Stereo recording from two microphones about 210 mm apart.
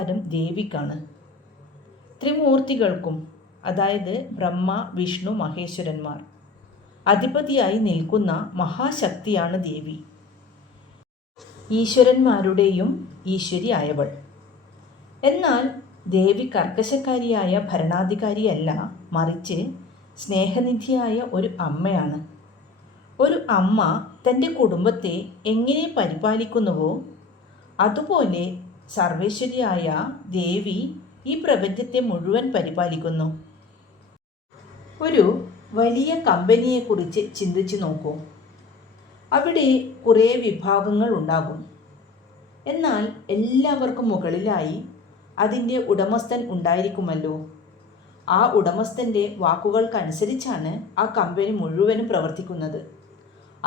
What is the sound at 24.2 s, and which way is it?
A woman's voice, 20° left (ahead or behind).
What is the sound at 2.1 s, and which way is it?
A woman's voice, 20° left (ahead or behind).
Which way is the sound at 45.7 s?
60° left (ahead or behind).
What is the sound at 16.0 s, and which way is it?
A woman's voice, 20° left (ahead or behind).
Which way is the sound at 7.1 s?
20° left (ahead or behind).